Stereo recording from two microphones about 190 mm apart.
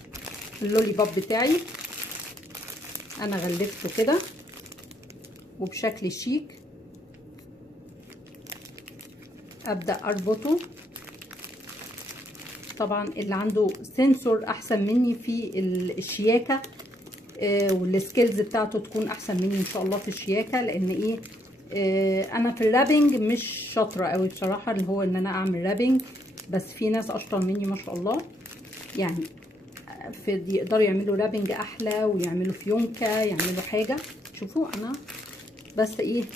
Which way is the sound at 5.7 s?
15° left (ahead or behind).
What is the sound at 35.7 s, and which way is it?
Speech, 15° left (ahead or behind).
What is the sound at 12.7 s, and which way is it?
A woman's voice, 15° left (ahead or behind).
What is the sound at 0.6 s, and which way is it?
A woman's voice, 10° left (ahead or behind).